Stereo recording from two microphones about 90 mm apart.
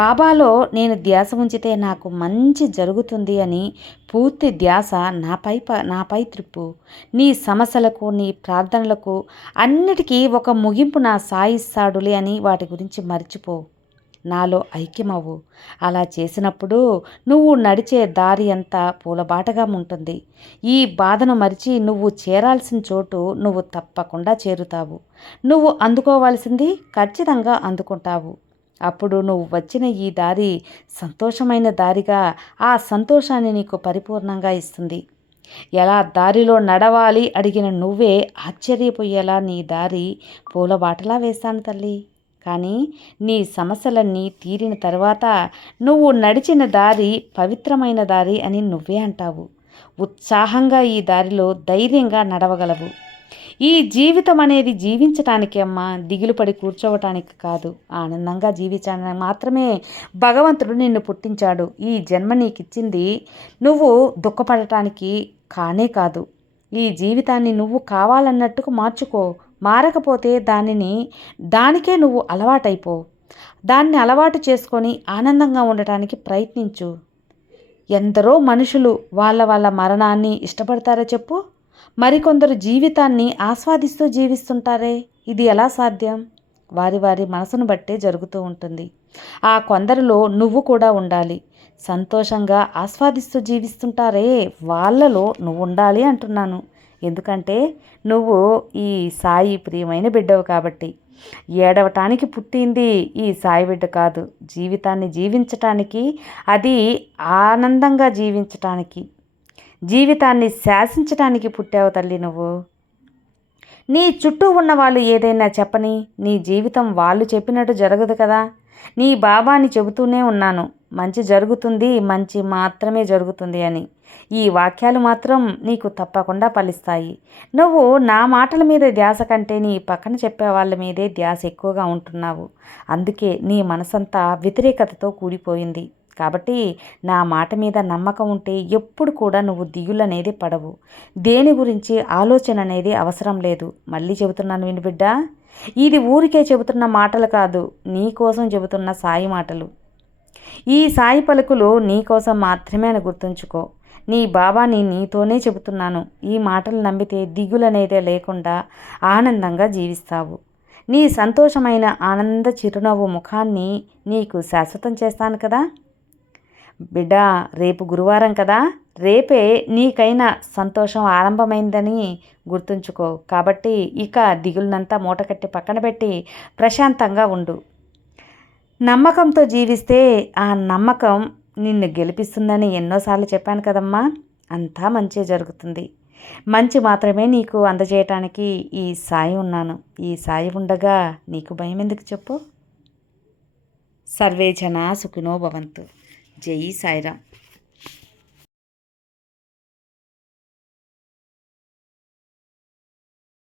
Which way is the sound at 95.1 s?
20° left (ahead or behind).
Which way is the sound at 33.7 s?
35° left (ahead or behind).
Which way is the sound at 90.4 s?
40° left (ahead or behind).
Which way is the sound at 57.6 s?
50° left (ahead or behind).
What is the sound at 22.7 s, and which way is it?
A woman's voice, 35° left (ahead or behind).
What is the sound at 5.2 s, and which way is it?
A woman's voice, 45° left (ahead or behind).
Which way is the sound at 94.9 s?
40° left (ahead or behind).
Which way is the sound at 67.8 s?
35° left (ahead or behind).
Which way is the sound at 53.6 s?
70° left (ahead or behind).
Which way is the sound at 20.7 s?
45° left (ahead or behind).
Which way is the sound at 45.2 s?
50° left (ahead or behind).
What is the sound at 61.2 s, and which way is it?
A woman's voice, 35° left (ahead or behind).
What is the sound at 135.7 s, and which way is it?
A woman's voice, 15° left (ahead or behind).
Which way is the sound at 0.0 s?
50° left (ahead or behind).